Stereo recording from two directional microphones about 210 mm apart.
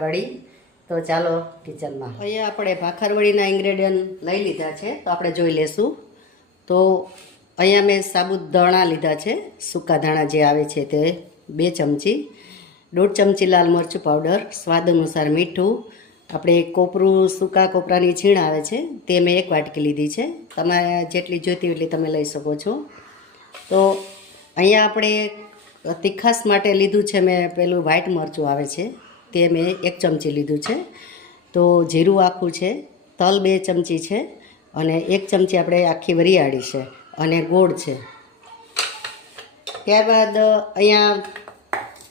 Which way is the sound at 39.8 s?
40° left (ahead or behind).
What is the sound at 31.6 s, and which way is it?
Speech, 40° left (ahead or behind).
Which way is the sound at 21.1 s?
45° left (ahead or behind).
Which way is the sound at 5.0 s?
40° left (ahead or behind).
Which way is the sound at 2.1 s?
40° left (ahead or behind).